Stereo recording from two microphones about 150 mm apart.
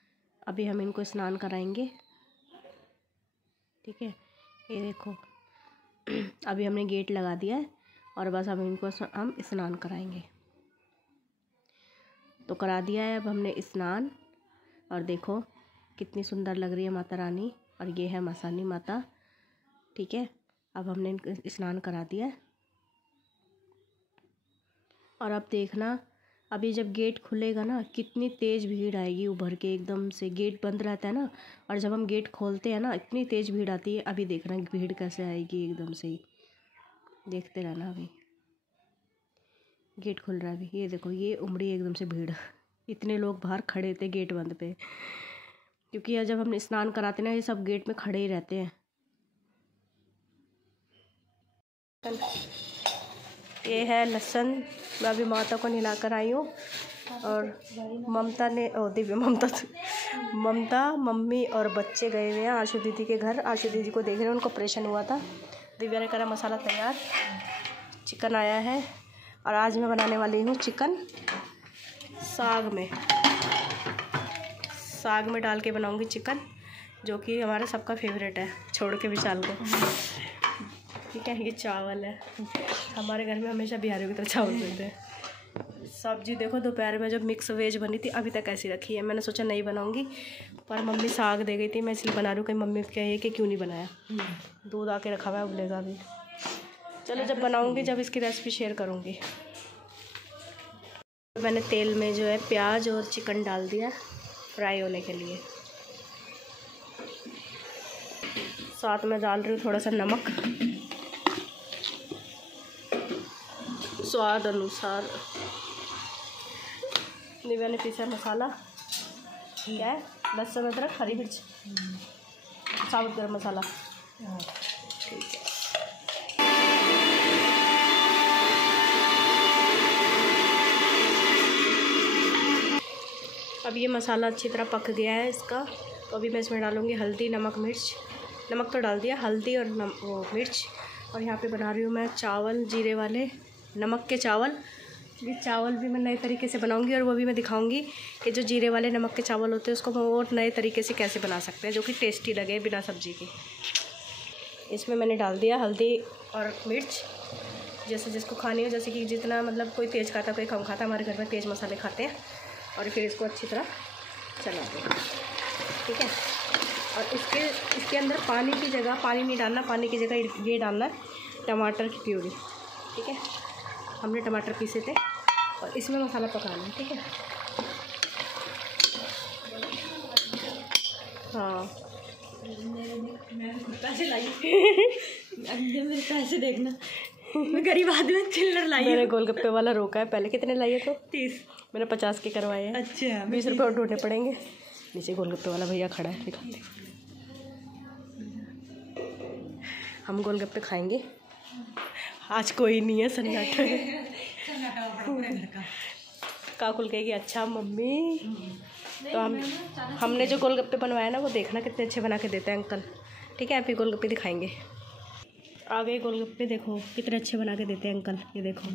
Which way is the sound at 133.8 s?
5° right (ahead or behind).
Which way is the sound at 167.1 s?
5° left (ahead or behind).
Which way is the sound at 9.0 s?
5° left (ahead or behind).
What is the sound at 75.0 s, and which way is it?
Speech, 5° right (ahead or behind).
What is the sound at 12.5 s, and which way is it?
Speech, 5° left (ahead or behind).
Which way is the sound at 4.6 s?
10° left (ahead or behind).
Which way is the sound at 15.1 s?
10° left (ahead or behind).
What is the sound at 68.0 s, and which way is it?
Speech, 10° right (ahead or behind).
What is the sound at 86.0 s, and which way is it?
A woman's voice, 15° left (ahead or behind).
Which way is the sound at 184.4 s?
5° left (ahead or behind).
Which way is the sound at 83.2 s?
10° left (ahead or behind).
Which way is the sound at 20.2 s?
5° left (ahead or behind).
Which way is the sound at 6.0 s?
5° left (ahead or behind).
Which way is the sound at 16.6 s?
5° left (ahead or behind).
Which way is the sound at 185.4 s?
25° right (ahead or behind).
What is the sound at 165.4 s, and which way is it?
Water, centre (ahead or behind).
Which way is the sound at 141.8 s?
Centre (ahead or behind).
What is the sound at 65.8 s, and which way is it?
Speech, 5° right (ahead or behind).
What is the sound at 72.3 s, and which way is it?
Speech, 15° right (ahead or behind).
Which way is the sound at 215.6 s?
5° right (ahead or behind).